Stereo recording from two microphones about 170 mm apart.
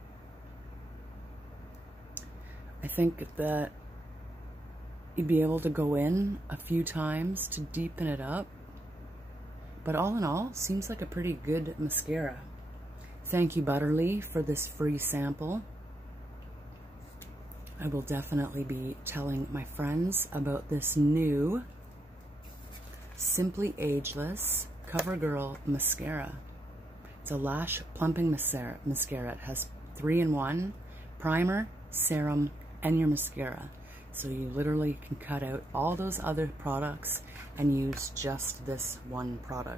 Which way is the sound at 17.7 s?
15° right (ahead or behind).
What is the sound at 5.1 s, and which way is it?
Speech, 10° right (ahead or behind).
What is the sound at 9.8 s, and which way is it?
Speech, 15° right (ahead or behind).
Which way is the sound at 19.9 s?
10° right (ahead or behind).